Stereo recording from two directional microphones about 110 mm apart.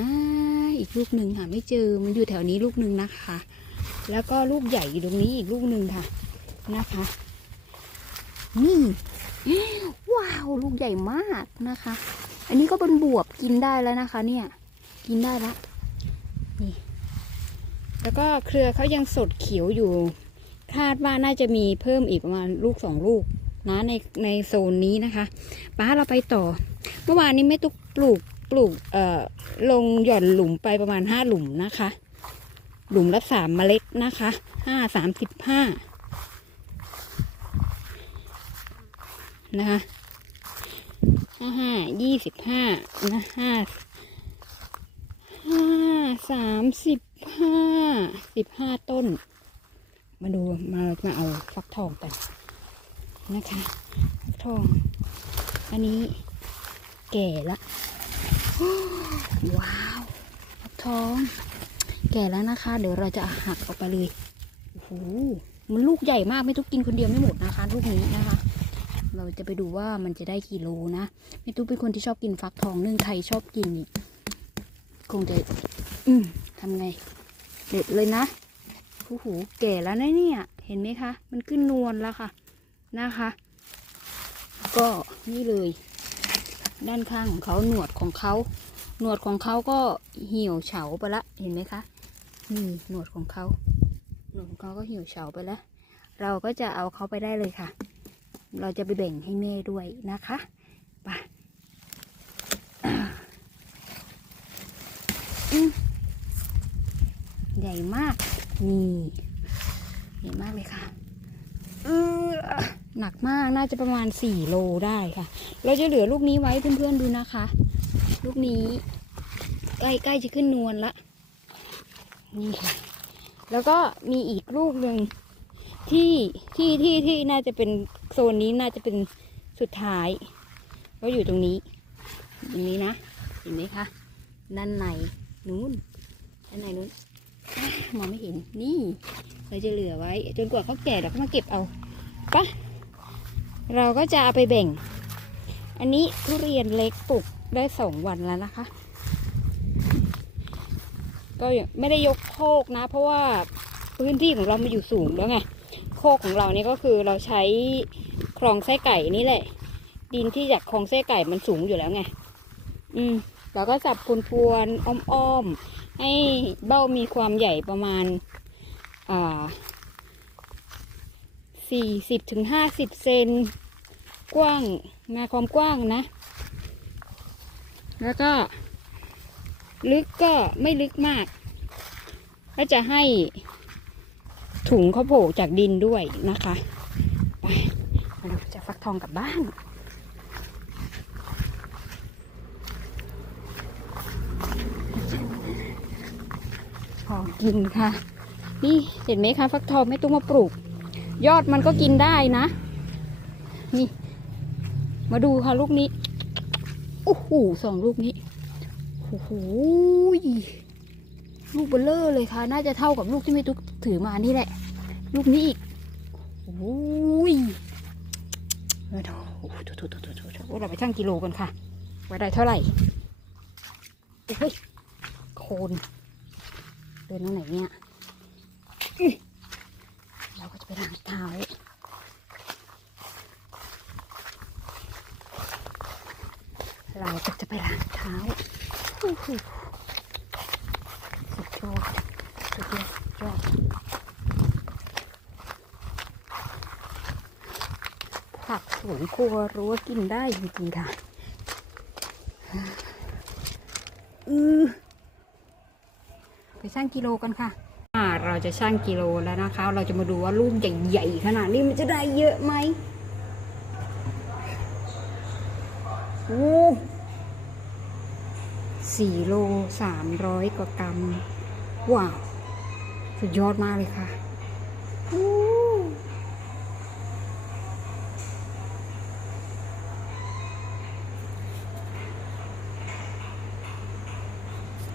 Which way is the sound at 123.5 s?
50° left (ahead or behind).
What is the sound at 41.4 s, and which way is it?
Speech, 75° left (ahead or behind).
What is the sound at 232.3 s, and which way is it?
Walk, 5° right (ahead or behind).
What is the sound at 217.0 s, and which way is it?
A woman's voice, 35° left (ahead or behind).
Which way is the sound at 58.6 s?
40° left (ahead or behind).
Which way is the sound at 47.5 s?
90° left.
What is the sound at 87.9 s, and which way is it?
Speech, 45° left (ahead or behind).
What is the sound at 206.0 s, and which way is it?
Vehicle, 30° left (ahead or behind).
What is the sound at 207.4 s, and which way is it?
Speech, 45° left (ahead or behind).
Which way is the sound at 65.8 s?
65° left (ahead or behind).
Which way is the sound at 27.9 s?
90° left.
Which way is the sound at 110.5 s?
20° left (ahead or behind).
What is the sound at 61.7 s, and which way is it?
Speech, 40° left (ahead or behind).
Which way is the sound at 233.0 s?
20° right (ahead or behind).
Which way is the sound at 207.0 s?
30° left (ahead or behind).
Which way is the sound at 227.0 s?
35° left (ahead or behind).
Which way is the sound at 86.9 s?
70° left (ahead or behind).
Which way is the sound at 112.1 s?
20° left (ahead or behind).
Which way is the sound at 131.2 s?
60° left (ahead or behind).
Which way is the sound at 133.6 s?
45° left (ahead or behind).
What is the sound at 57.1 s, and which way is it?
Speech, 60° left (ahead or behind).